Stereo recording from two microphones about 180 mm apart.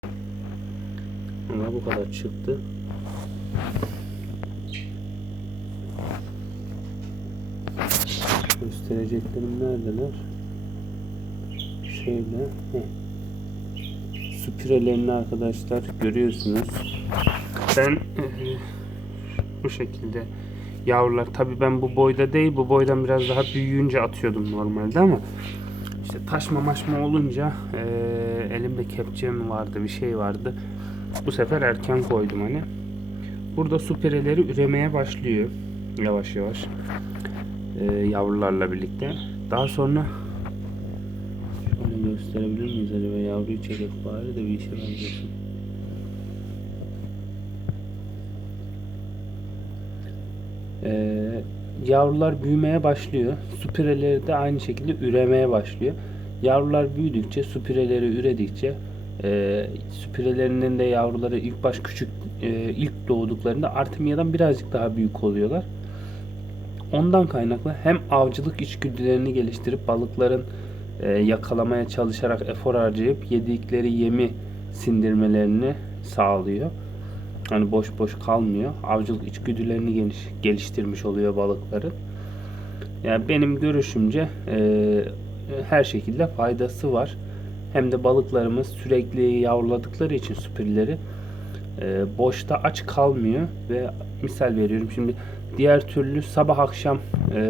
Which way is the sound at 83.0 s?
Centre (ahead or behind).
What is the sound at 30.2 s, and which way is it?
Speech, 15° right (ahead or behind).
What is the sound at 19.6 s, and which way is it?
Speech, 5° right (ahead or behind).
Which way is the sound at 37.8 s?
15° right (ahead or behind).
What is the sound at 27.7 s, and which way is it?
Speech, 20° right (ahead or behind).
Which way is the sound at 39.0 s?
15° right (ahead or behind).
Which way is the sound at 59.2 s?
Centre (ahead or behind).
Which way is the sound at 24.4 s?
15° right (ahead or behind).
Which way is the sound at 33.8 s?
10° right (ahead or behind).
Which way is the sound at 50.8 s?
Centre (ahead or behind).